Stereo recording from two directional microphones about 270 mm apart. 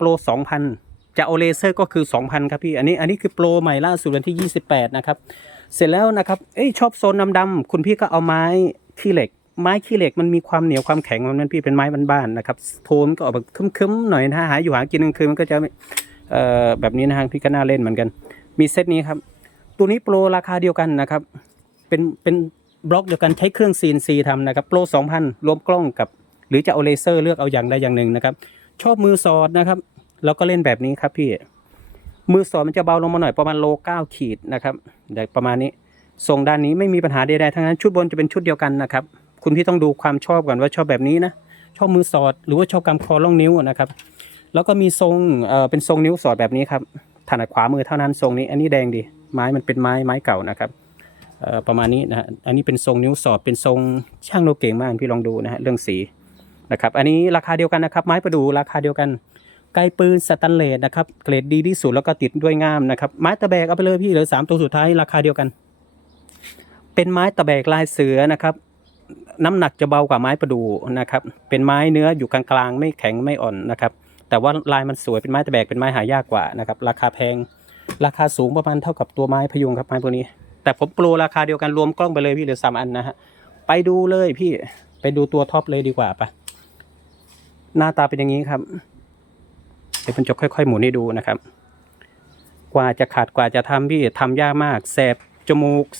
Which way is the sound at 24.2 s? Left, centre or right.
Centre.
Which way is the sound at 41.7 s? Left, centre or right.
Left.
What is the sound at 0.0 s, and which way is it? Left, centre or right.
Speech, centre.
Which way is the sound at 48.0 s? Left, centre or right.
Centre.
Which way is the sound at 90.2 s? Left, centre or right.
Centre.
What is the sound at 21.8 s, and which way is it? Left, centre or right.
Speech, centre.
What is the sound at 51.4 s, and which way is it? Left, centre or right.
Speech, left.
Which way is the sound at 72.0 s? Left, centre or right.
Centre.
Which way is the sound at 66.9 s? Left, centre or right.
Centre.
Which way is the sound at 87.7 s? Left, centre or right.
Centre.